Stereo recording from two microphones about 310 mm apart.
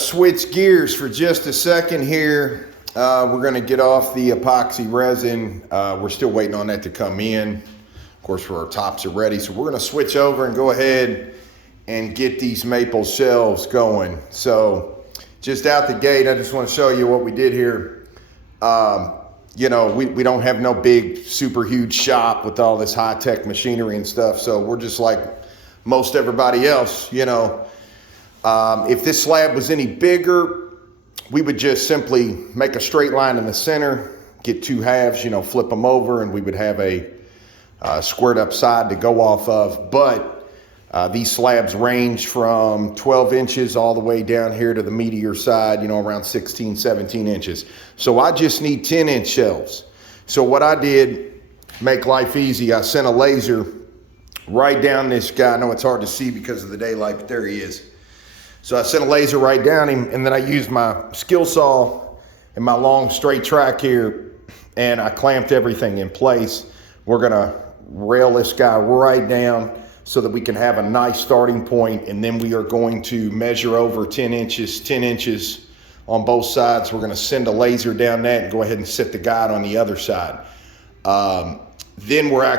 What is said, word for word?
Switch gears for just a second here. Uh, we're going to get off the epoxy resin. Uh, we're still waiting on that to come in. Of course, our tops are ready. So we're going to switch over and go ahead and get these maple shelves going. So just out the gate, I just want to show you what we did here. Um, you know, we, we don't have no big, super huge shop with all this high-tech machinery and stuff. So we're just like most everybody else, you know. Um, if this slab was any bigger, we would just simply make a straight line in the center, get two halves, you know, flip them over, and we would have a uh, squared up side to go off of. But uh, these slabs range from twelve inches all the way down here to the meatier side, you know, around sixteen, seventeen inches. So I just need ten inch shelves. So what I did, make life easy, I sent a laser right down this guy. I know it's hard to see because of the daylight, but there he is. So I sent a laser right down him, and then I used my skill saw and my long straight track here, and I clamped everything in place. We're gonna rail this guy right down so that we can have a nice starting point, and then we are going to measure over ten inches, ten inches on both sides. We're gonna send a laser down that and go ahead and set the guide on the other side. Um, then we're actually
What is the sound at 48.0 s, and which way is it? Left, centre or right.
A man's voice, centre.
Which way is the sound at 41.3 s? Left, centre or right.
Centre.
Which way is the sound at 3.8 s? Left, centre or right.
Centre.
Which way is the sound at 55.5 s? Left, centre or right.
Centre.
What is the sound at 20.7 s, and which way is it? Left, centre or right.
A man's voice, centre.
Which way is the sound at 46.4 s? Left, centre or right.
Centre.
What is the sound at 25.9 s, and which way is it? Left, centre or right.
A man's voice, centre.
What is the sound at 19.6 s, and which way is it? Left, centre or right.
A man's voice, centre.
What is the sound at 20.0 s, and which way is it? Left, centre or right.
Speech, centre.